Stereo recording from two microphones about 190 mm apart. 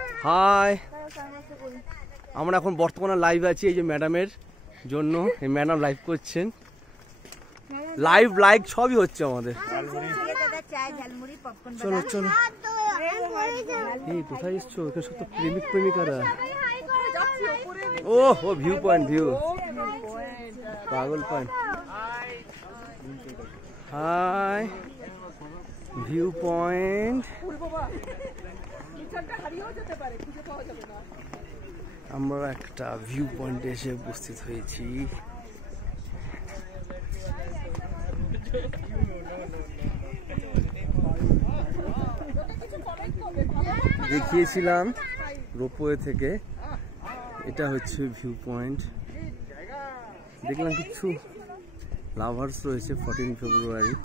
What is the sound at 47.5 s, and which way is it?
A child's voice, 15° right (ahead or behind).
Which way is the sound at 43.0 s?
25° left (ahead or behind).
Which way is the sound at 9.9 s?
25° right (ahead or behind).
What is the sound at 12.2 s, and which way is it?
Speech, 30° right (ahead or behind).